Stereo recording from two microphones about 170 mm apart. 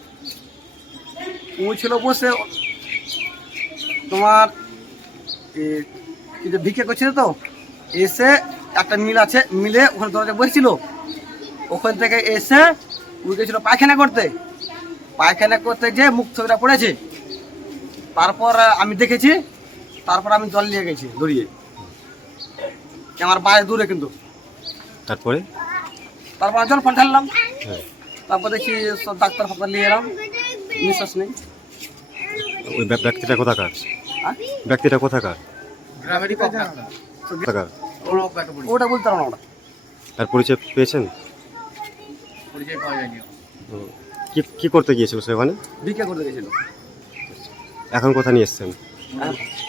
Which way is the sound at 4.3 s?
15° right (ahead or behind).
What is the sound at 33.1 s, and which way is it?
A man's voice, centre (ahead or behind).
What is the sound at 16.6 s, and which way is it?
A man's voice, 5° right (ahead or behind).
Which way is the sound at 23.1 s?
5° right (ahead or behind).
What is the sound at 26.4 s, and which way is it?
A man's voice, 5° right (ahead or behind).